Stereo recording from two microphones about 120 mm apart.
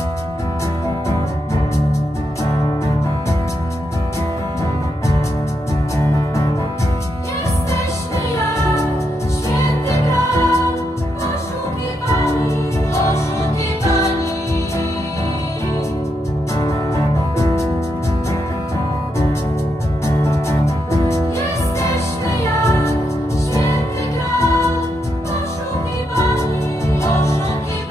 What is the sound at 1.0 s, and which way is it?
Music, 25° left (ahead or behind).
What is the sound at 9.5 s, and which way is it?
Music, 25° left (ahead or behind).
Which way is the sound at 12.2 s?
25° left (ahead or behind).